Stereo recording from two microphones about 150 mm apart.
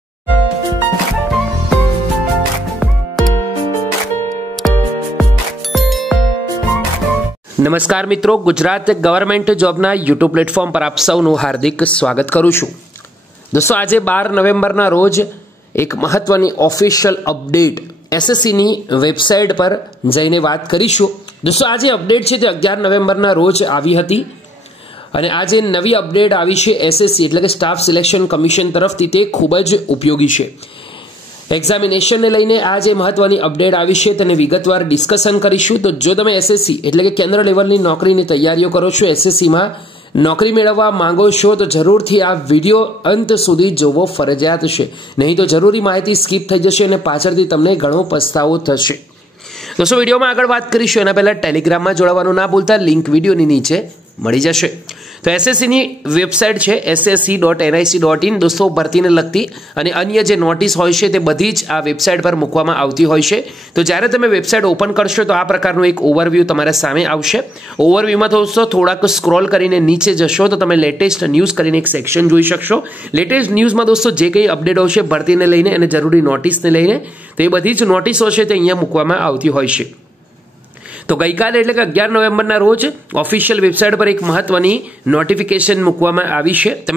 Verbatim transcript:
નમસ્કાર મિત્રો, Gujarat government જોબના YouTube platform પર આપ સૌનું હાર્દિક સ્વાગત કરું છું। દોસ્તો, આજે બાર નવેમ્બરના રોજ એક મહત્વની ઓફિશિયલ અપડેટ એસએસસીની વેબસાઇટ પર જઈને વાત કરીશું। દોસ્તો, આ જે અપડેટ છે તે અગિયાર નવેમ્બરના રોજ આવી હતી અને આ જે નવી અપડેટ આવી છે એસએસસી એટલે કે સ્ટાફ સિલેક્શન કમિશન તરફથી તે ખૂબ જ ઉપયોગી છે। એક્ઝામિનેશનને લઈને આ જે મહત્વની અપડેટ આવી છે તેને વિગતવાર ડિસ્કશન કરીશું। તો જો તમે એસએસસી એટલે કે કેન્દ્ર લેવલની નોકરીની તૈયારીઓ કરો છો, એસએસસીમાં નોકરી મેળવવા માંગો છો, તો જરૂરથી આ વિડીયો અંત સુધી જોવો ફરજિયાત છે, નહીં તો જરૂરી માહિતી સ્કીપ થઈ જશે અને પાછળથી તમને ઘણો પસ્તાવો થશે। દોસ્તો, વિડીયોમાં આગળ વાત કરીશું એના પહેલાં ટેલિગ્રામમાં જોડાવાનું ના ભૂલતા, લિંક વિડીયોની નીચે મળી જશે। તો એસએસસીની વેબસાઇટ છે SSC dot NIC dot in. દોસ્તો, ભરતીને લગતી અને અન્ય જે નોટિસ હોય છે તે બધી જ આ વેબસાઇટ પર મૂકવામાં આવતી હોય છે। તો જ્યારે તમે વેબસાઇટ ઓપન કરશો તો આ પ્રકારનું એક ઓવરવ્યૂ તમારા સામે આવશે। ઓવરવ્યૂમાં દોસ્તો થોડાક સ્ક્રોલ કરીને નીચે જશો તો તમે લેટેસ્ટ ન્યૂઝ કરીને એક સેક્શન જોઈ શકશો। લેટેસ્ટ ન્યૂઝમાં દોસ્તો જે કંઈ અપડેટો છે ભરતીને લઈને અને જરૂરી નોટિસને લઈને, તો એ બધી જ નોટિસો છે તે અહીંયા મૂકવામાં આવતી હોય છે। તો ગઈકાલે એટલે કે અગિયાર નવેમ્બરના રોજ ઓફિશિયલ વેબસાઇટ પર એક મહત્વની નોટિફિકેશન મૂકવામાં આવી છે।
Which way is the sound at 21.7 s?
35° left (ahead or behind).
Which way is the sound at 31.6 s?
40° left (ahead or behind).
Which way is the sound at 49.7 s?
5° right (ahead or behind).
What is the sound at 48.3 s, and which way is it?
Speech, 30° left (ahead or behind).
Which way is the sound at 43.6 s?
35° left (ahead or behind).